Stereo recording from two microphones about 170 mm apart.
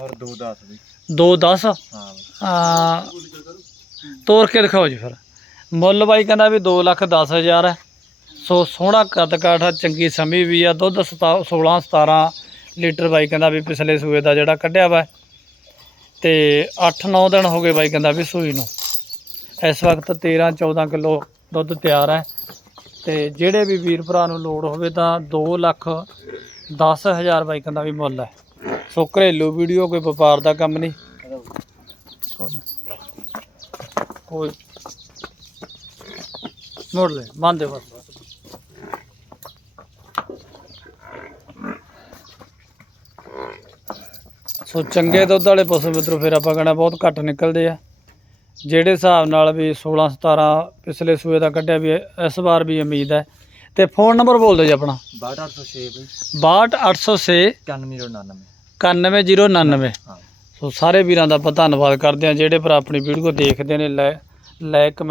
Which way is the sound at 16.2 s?
Centre (ahead or behind).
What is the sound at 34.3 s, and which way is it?
Livestock, centre (ahead or behind).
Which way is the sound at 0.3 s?
30° right (ahead or behind).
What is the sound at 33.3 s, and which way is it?
Chicken, 15° left (ahead or behind).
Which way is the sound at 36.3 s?
5° left (ahead or behind).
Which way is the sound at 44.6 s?
5° left (ahead or behind).